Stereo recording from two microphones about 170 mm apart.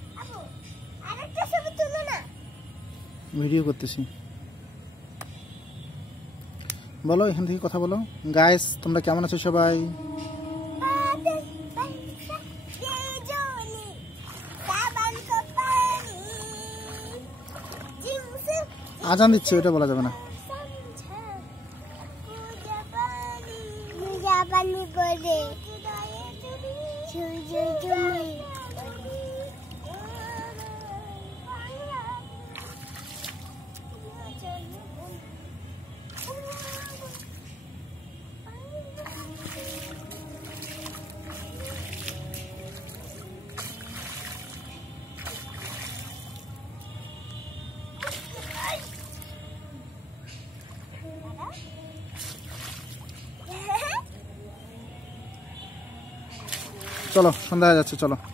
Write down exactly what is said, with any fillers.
video করতেছি বলো এখান থেকে কথা বলো গাইস তোমরা কেমন আছো সবাই আজান দিচ্ছে এটা বলা যাবে না চলো সন্ধ্যা হয়ে যাচ্ছে চলো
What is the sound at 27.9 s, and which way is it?
Children playing, 10° right (ahead or behind).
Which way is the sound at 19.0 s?
30° left (ahead or behind).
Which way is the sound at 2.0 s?
15° right (ahead or behind).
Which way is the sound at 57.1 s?
15° left (ahead or behind).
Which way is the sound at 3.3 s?
30° left (ahead or behind).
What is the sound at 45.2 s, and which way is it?
Trickle, 15° right (ahead or behind).